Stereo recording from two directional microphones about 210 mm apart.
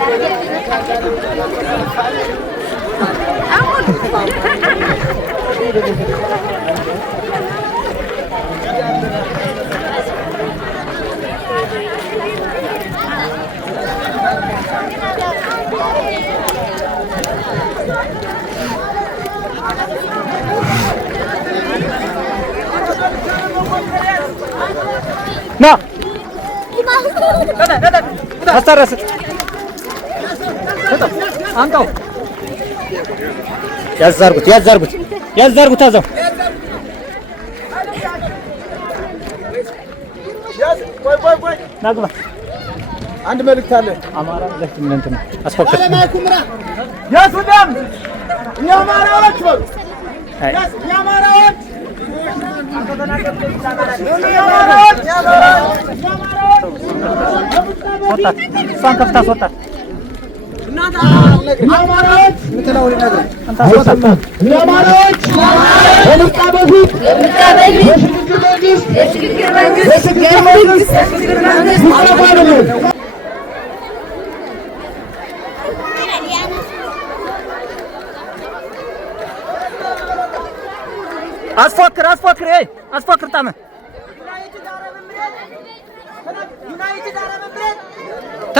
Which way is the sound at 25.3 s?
Centre (ahead or behind).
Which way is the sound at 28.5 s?
15° right (ahead or behind).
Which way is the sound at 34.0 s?
15° left (ahead or behind).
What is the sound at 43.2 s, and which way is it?
A man's voice, 5° right (ahead or behind).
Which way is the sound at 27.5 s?
5° left (ahead or behind).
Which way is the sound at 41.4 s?
5° left (ahead or behind).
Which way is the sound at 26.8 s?
20° right (ahead or behind).